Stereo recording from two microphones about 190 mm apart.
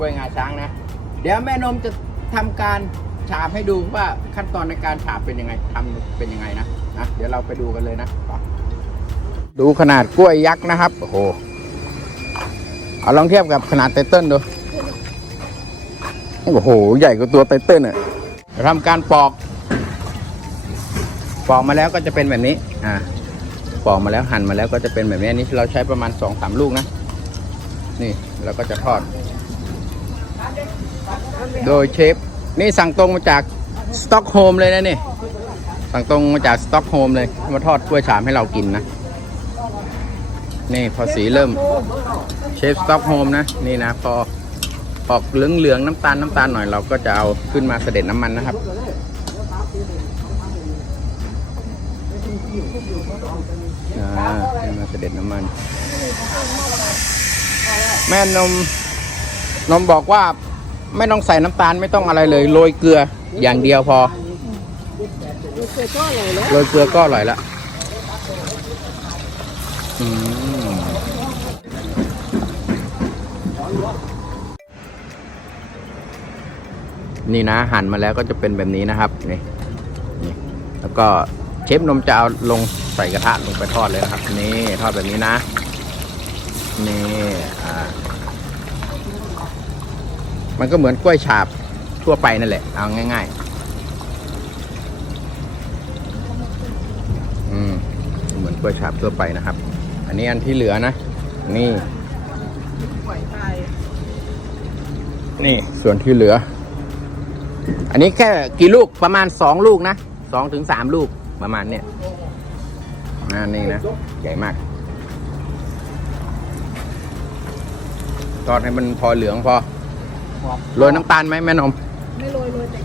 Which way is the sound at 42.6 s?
5° right (ahead or behind).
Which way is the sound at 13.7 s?
20° right (ahead or behind).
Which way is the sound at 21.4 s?
15° right (ahead or behind).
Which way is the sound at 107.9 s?
20° right (ahead or behind).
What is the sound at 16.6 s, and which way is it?
A woman's voice, 15° right (ahead or behind).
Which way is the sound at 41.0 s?
Centre (ahead or behind).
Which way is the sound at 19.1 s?
10° right (ahead or behind).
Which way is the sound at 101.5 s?
10° right (ahead or behind).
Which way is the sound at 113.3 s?
15° right (ahead or behind).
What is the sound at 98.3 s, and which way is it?
Speech, 10° right (ahead or behind).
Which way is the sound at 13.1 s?
15° right (ahead or behind).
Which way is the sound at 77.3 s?
10° right (ahead or behind).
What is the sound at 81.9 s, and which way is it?
Speech, 10° right (ahead or behind).